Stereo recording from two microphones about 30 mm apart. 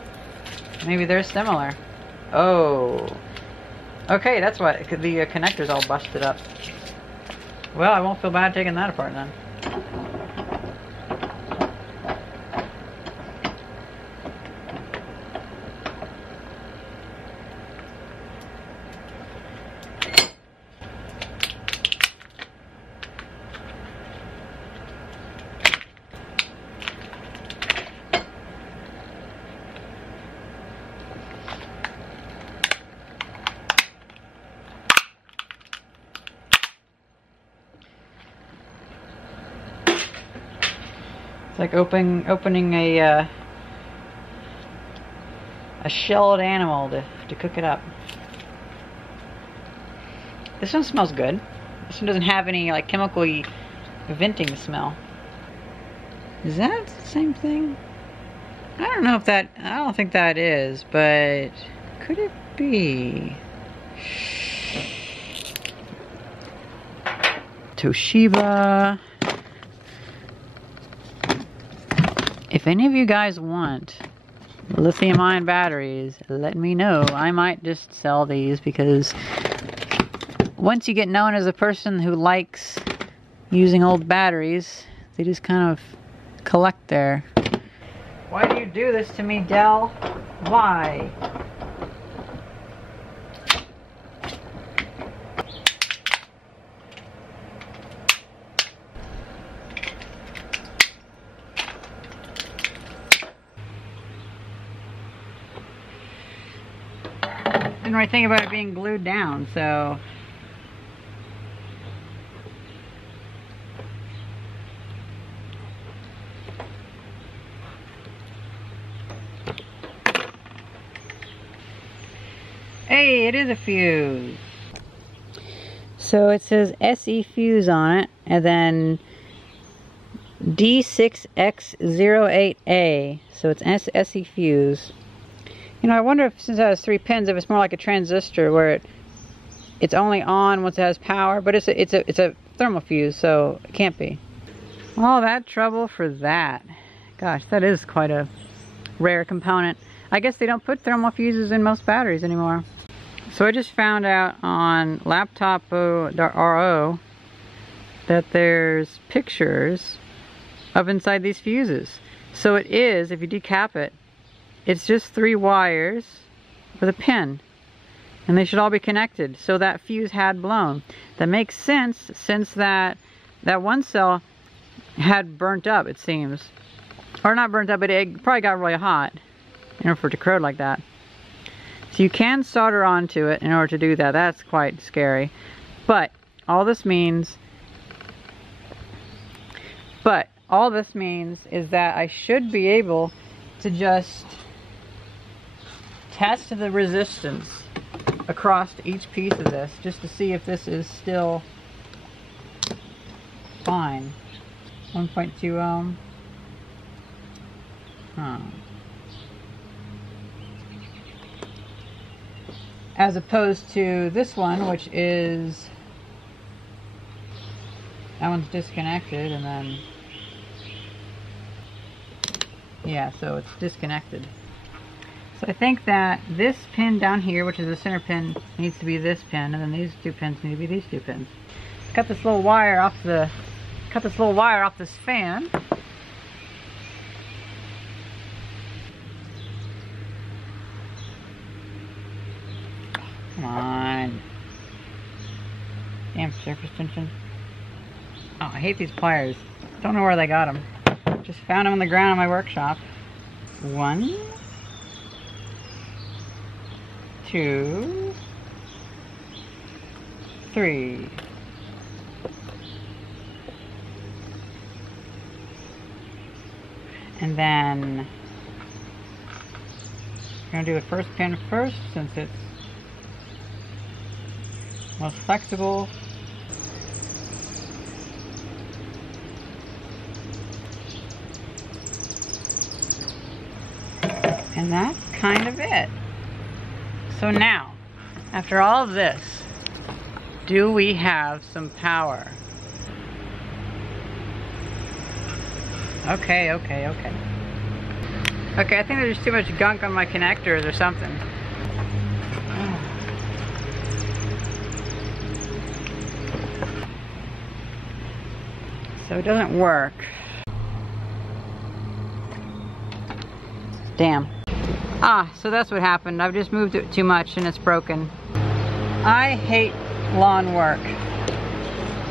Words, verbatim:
Maybe they're similar. Oh. Okay, that's what the uh, connector's all busted up. Well, I won't feel bad taking that apart then. Like opening opening a uh, a shelled animal to to cook it up. This one smells good. This one doesn't have any like chemically venting smell. Is that the same thing? I don't know if that. I don't think that is, but could it be? Toshiba. If any of you guys want lithium-ion batteries, let me know. I might just sell these because once you get known as a person who likes using old batteries, they just kind of collect their... Why do you do this to me, Dell? Why? Didn't really think about it being glued down, so hey, it is a fuse. So it says S E fuse on it, and then D six X zero eight A, so it's an S E fuse. You know, I wonder if, since it has three pins, if it's more like a transistor where it it's only on once it has power, but it's a it's a it's a thermal fuse, so it can't be. All that trouble for that. Gosh, that is quite a rare component. I guess they don't put thermal fuses in most batteries anymore. So I just found out on laptop dot R O that there's pictures of inside these fuses. So it is, if you decap it, It's just three wires with a pin, and they should all be connected, so that fuse had blown. That makes sense, since that that one cell had burnt up, it seems. Or not burnt up, but it probably got really hot in order for it to corrode like that. So you can solder onto it in order to do that. That's quite scary. But all this means but all this means is that I should be able to just test the resistance across each piece of this, just to see if this is still fine. one point two ohm. Huh. As opposed to this one, which is, that one's disconnected, and then, yeah, so it's disconnected. So I think that this pin down here, which is the center pin, needs to be this pin, and then these two pins need to be these two pins. Cut this little wire off the, cut this little wire off this fan. Come on. Damn surface tension. Oh, I hate these pliers. Don't know where they got them. Just found them on the ground in my workshop. One. Two. Three. And then I'm going to do the first pin first, since it's most flexible. And that's kind of it. So now, after all of this, do we have some power? Okay, okay, okay. Okay, I think there's too much gunk on my connectors or something. So it doesn't work. Damn. Ah, so that's what happened. I've just moved it too much and it's broken. I hate lawn work.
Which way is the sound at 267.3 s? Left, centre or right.
Centre.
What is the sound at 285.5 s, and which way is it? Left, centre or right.
Speech, right.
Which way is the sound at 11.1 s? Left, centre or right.
Centre.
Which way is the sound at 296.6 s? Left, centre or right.
Centre.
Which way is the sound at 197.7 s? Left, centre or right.
Right.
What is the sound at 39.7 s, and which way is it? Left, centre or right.
Music, right.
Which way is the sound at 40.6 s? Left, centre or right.
Right.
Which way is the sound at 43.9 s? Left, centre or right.
Right.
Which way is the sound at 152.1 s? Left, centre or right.
Right.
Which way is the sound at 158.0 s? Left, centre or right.
Right.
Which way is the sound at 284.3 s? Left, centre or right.
Right.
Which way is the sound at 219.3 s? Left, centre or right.
Centre.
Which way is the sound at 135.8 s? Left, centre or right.
Right.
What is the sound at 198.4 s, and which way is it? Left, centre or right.
Speech, right.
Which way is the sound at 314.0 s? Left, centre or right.
Centre.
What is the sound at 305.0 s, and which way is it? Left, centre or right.
Music, left.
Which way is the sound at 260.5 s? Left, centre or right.
Centre.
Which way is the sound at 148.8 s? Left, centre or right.
Right.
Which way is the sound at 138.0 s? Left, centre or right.
Right.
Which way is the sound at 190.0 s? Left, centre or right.
Right.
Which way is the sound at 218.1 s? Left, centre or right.
Centre.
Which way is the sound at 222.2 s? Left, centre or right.
Right.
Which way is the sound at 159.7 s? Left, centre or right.
Right.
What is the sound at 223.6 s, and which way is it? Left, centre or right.
Speech, right.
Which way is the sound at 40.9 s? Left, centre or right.
Centre.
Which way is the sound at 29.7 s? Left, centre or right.
Centre.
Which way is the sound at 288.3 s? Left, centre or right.
Right.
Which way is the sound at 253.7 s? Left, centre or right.
Right.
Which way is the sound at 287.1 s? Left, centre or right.
Centre.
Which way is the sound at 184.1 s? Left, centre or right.
Right.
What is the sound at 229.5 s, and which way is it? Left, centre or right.
Speech, centre.